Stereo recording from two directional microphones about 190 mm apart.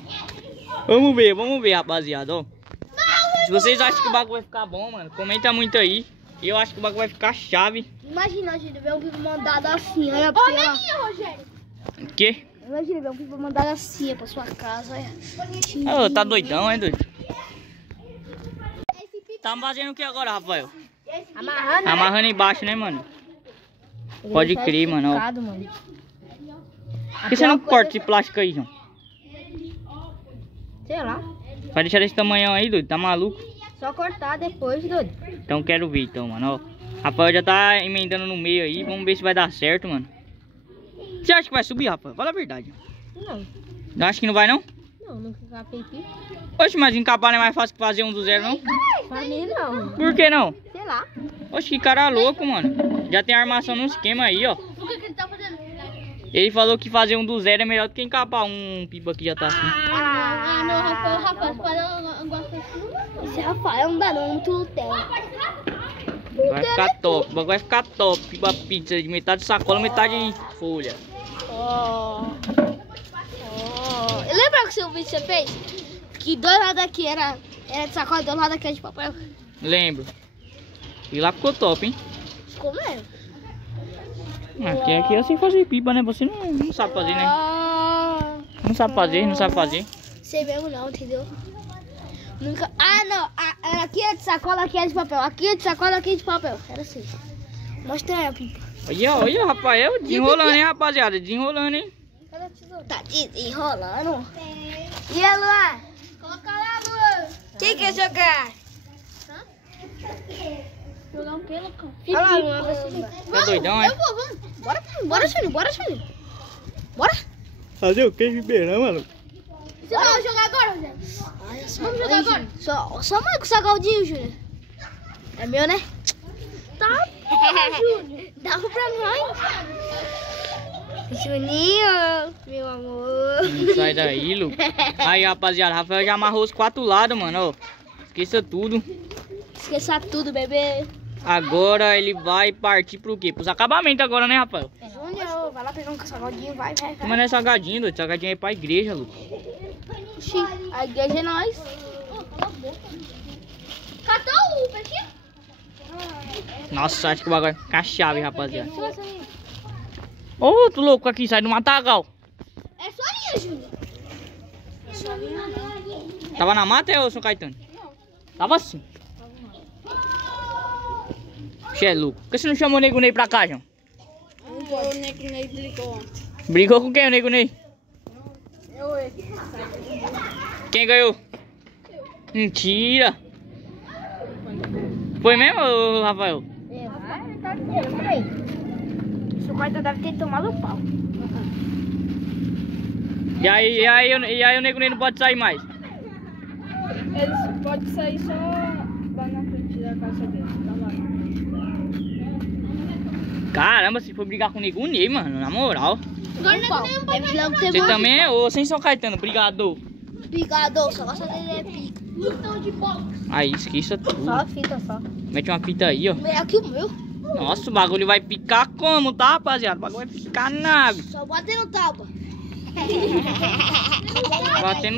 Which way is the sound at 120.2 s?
45° right (ahead or behind).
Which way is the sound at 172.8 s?
30° left (ahead or behind).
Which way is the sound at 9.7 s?
40° right (ahead or behind).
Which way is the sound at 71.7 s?
25° left (ahead or behind).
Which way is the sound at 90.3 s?
30° left (ahead or behind).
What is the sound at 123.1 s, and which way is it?
Speech, 25° left (ahead or behind).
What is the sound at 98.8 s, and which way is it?
Speech, 30° right (ahead or behind).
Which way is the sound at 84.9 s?
40° left (ahead or behind).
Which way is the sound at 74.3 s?
35° left (ahead or behind).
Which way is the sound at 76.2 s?
25° left (ahead or behind).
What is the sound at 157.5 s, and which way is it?
Speech, 5° right (ahead or behind).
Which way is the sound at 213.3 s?
5° right (ahead or behind).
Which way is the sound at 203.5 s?
5° right (ahead or behind).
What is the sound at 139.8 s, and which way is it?
A woman's voice, 35° left (ahead or behind).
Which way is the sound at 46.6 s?
Centre (ahead or behind).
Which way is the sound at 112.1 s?
15° right (ahead or behind).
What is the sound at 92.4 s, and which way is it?
A child's voice, 35° left (ahead or behind).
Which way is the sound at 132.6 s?
30° left (ahead or behind).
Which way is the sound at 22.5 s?
Centre (ahead or behind).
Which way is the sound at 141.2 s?
5° right (ahead or behind).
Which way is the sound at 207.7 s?
5° right (ahead or behind).